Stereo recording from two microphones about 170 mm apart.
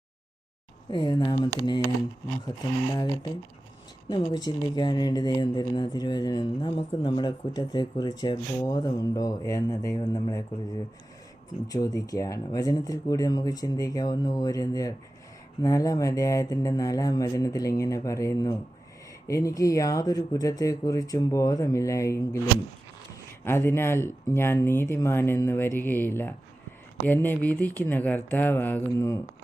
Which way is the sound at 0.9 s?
25° left (ahead or behind).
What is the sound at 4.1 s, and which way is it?
Speech, 25° left (ahead or behind).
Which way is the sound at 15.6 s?
20° left (ahead or behind).